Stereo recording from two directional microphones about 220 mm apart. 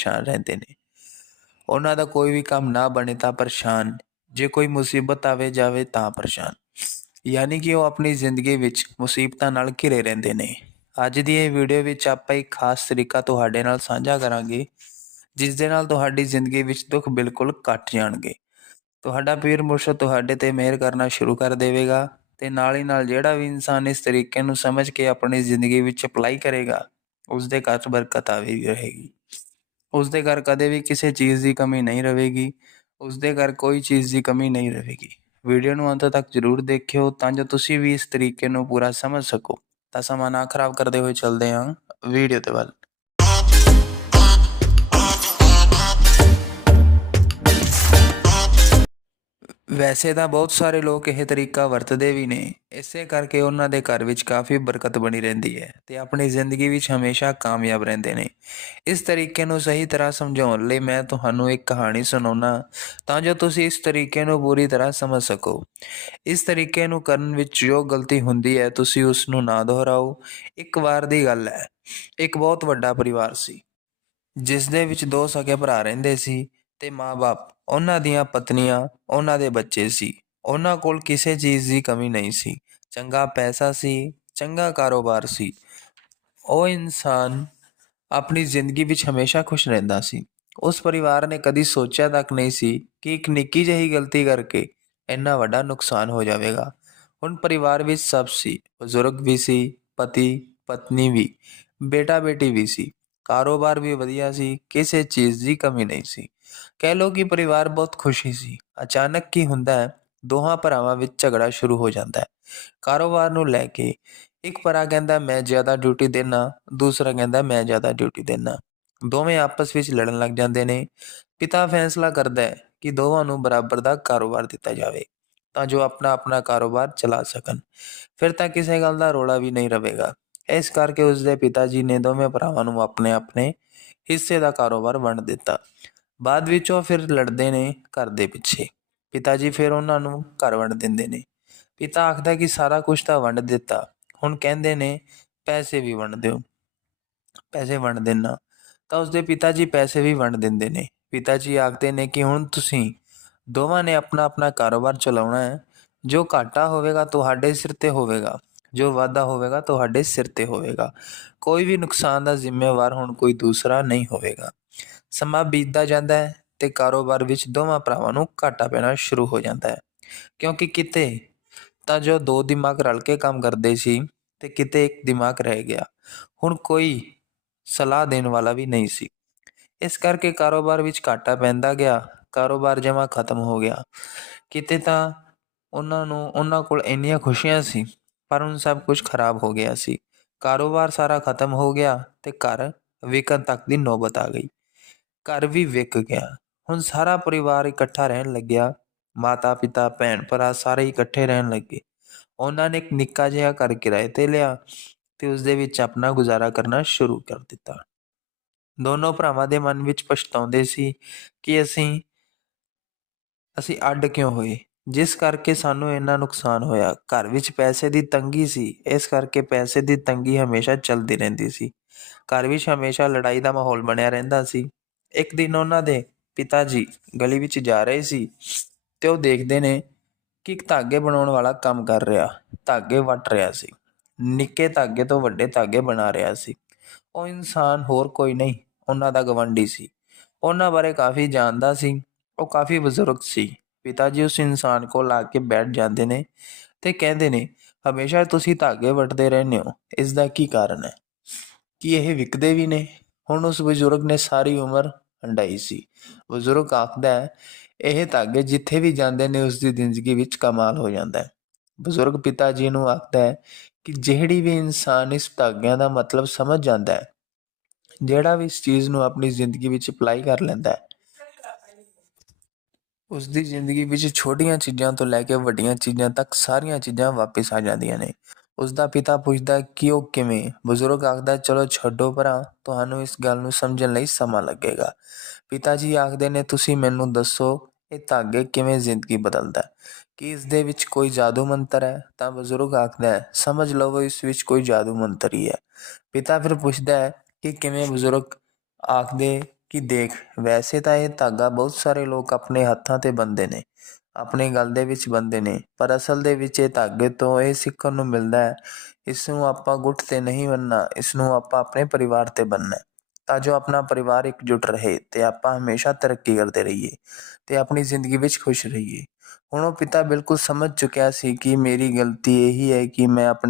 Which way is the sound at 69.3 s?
45° left (ahead or behind).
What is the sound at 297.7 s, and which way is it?
Speech, 25° left (ahead or behind).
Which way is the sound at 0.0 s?
50° left (ahead or behind).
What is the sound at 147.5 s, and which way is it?
A man's voice, 55° left (ahead or behind).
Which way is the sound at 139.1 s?
50° left (ahead or behind).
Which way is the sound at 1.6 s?
50° left (ahead or behind).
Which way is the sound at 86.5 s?
40° left (ahead or behind).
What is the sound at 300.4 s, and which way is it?
Speech, 45° left (ahead or behind).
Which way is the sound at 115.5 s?
45° left (ahead or behind).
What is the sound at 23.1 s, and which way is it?
Speech, 50° left (ahead or behind).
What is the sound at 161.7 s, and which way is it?
Speech, 55° left (ahead or behind).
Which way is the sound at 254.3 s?
45° left (ahead or behind).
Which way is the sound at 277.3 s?
45° left (ahead or behind).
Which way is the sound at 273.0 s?
30° left (ahead or behind).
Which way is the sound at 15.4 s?
50° left (ahead or behind).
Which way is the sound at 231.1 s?
40° left (ahead or behind).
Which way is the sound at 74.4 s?
50° left (ahead or behind).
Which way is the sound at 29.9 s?
50° left (ahead or behind).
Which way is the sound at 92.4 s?
45° left (ahead or behind).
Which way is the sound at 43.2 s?
Centre (ahead or behind).